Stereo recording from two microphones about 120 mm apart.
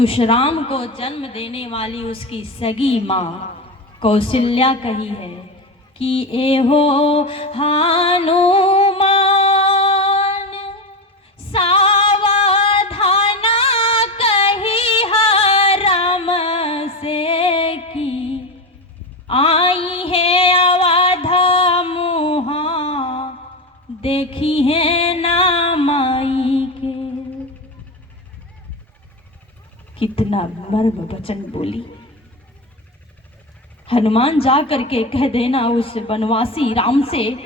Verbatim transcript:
उस राम को जन्म देने वाली उसकी सगी माँ कौशल्या कही है कि ए हो हनुमान सावधान कही है राम से कि आई है अवध मुहा देखी है ना माई के। कितना मर्म वचन बोली। हनुमान जा करके कह देना उस वनवासी राम से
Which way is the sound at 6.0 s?
50° left (ahead or behind).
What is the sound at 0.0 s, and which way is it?
Speech, 50° left (ahead or behind).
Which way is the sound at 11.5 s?
50° left (ahead or behind).